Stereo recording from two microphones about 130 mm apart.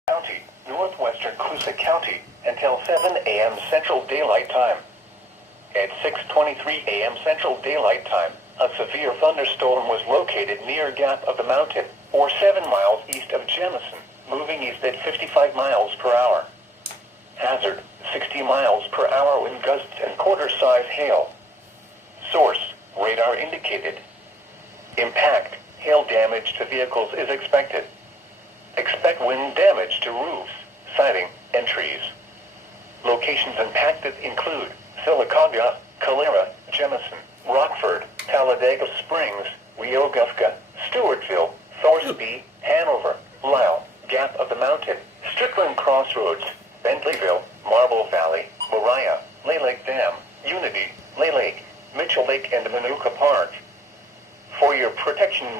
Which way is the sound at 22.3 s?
15° right (ahead or behind).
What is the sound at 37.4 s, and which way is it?
Speech, 15° right (ahead or behind).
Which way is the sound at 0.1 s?
20° right (ahead or behind).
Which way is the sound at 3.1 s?
20° right (ahead or behind).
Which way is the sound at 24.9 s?
20° right (ahead or behind).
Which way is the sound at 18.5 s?
15° right (ahead or behind).